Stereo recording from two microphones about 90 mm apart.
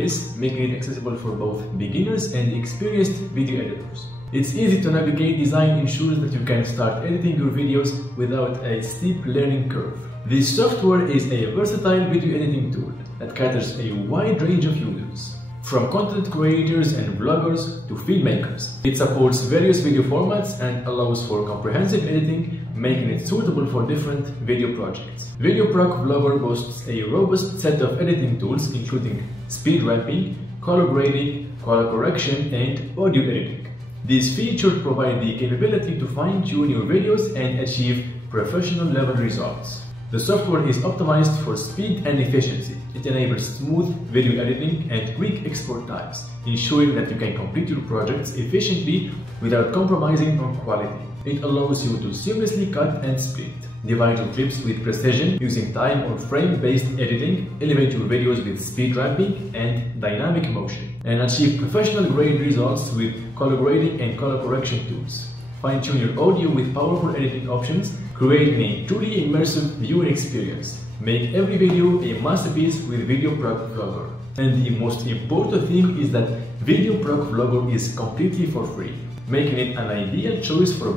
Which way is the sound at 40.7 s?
15° left (ahead or behind).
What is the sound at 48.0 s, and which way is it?
A man's voice, 15° left (ahead or behind).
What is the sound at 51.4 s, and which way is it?
A man's voice, 15° left (ahead or behind).